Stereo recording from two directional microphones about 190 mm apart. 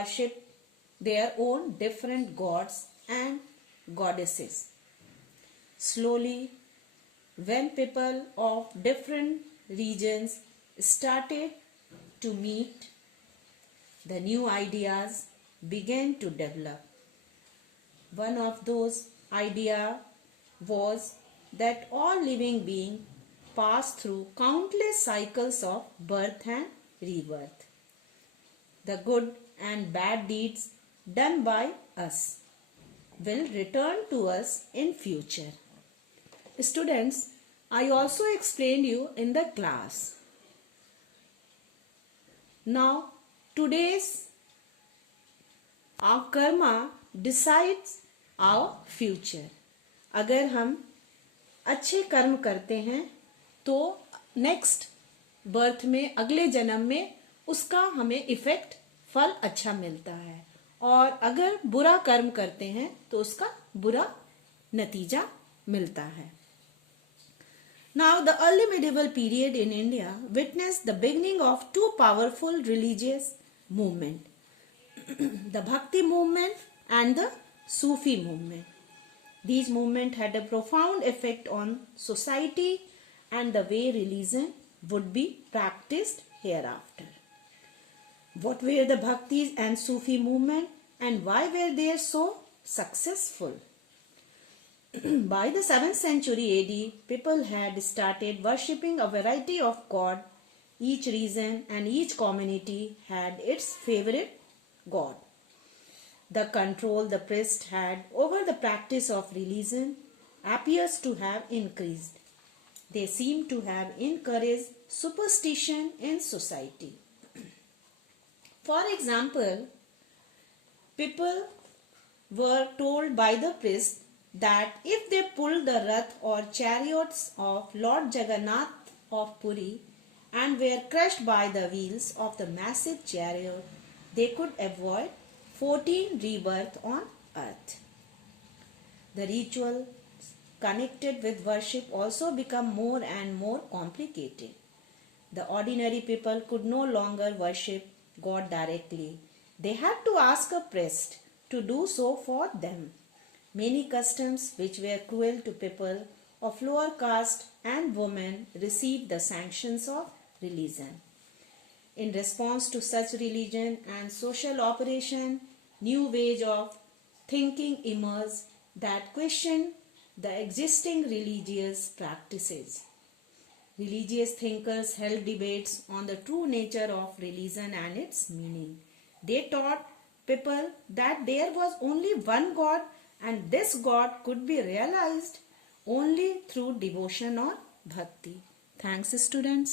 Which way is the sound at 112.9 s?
45° left (ahead or behind).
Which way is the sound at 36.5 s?
35° left (ahead or behind).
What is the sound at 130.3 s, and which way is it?
A woman's voice, 50° left (ahead or behind).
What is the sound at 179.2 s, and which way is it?
Speech, 55° left (ahead or behind).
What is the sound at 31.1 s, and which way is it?
Speech, 45° left (ahead or behind).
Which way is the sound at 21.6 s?
50° left (ahead or behind).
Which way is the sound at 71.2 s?
45° left (ahead or behind).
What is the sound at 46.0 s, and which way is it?
Speech, 45° left (ahead or behind).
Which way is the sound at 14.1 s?
50° left (ahead or behind).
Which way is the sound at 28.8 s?
50° left (ahead or behind).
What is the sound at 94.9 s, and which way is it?
A woman's voice, 35° left (ahead or behind).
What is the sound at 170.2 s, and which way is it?
Speech, 55° left (ahead or behind).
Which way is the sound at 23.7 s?
50° left (ahead or behind).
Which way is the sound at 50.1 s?
35° left (ahead or behind).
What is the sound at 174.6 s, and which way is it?
Speech, 55° left (ahead or behind).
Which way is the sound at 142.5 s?
45° left (ahead or behind).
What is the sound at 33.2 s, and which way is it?
Speech, 50° left (ahead or behind).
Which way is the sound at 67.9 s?
45° left (ahead or behind).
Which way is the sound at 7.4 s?
50° left (ahead or behind).